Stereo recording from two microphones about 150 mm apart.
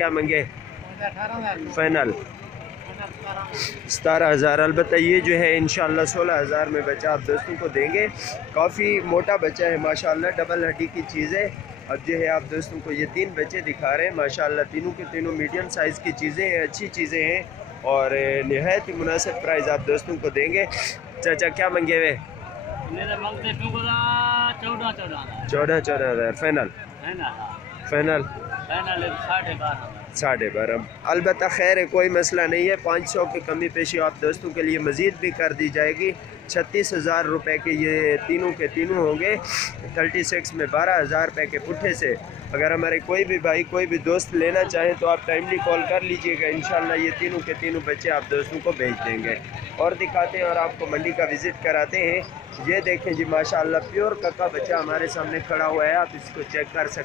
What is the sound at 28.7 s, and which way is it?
Speech, 50° right (ahead or behind).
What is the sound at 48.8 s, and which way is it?
Speech, 5° left (ahead or behind).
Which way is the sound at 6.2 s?
25° left (ahead or behind).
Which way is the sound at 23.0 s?
50° right (ahead or behind).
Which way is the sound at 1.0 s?
60° right (ahead or behind).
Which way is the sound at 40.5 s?
20° left (ahead or behind).